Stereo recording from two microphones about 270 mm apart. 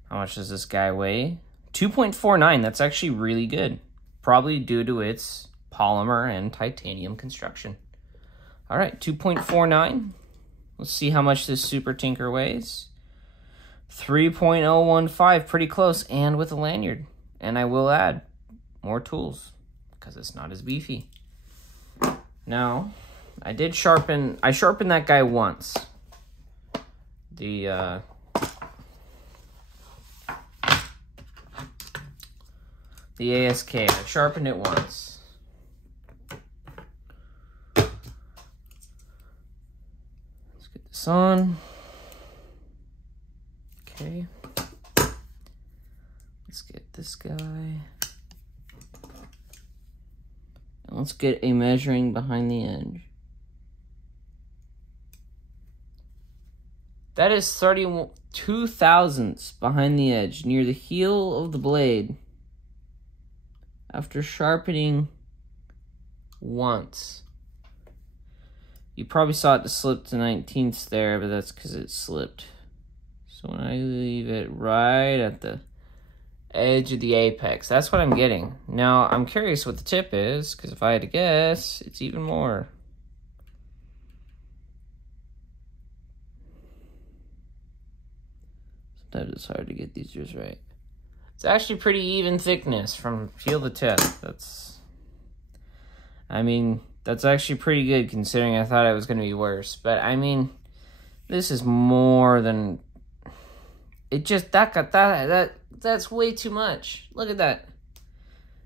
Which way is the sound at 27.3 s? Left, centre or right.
Centre.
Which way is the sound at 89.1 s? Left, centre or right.
Centre.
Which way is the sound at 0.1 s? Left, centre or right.
Centre.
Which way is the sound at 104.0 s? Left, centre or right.
Centre.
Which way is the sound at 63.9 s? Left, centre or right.
Right.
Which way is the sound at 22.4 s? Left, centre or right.
Right.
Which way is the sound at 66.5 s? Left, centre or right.
Centre.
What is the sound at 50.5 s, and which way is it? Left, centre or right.
Speech, centre.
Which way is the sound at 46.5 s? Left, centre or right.
Centre.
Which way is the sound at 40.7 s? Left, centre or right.
Centre.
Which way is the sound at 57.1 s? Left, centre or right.
Centre.